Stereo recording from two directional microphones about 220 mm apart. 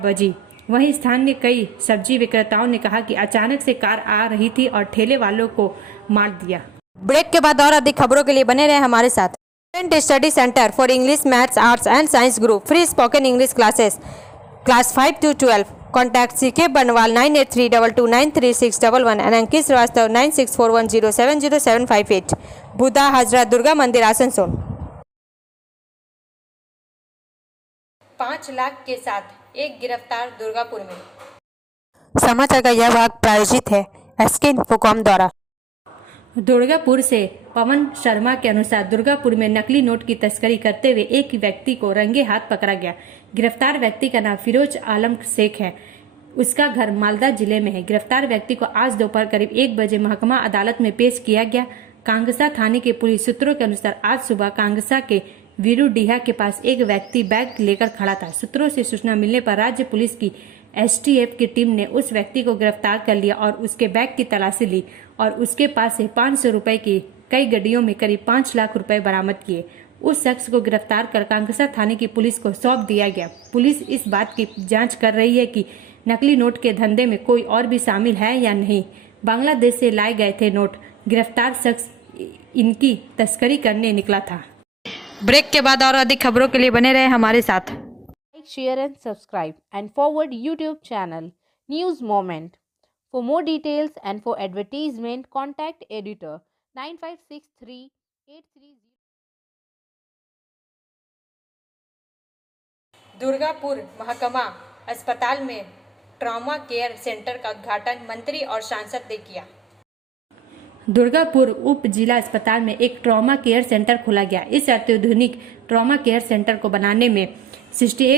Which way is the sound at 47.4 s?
35° right (ahead or behind).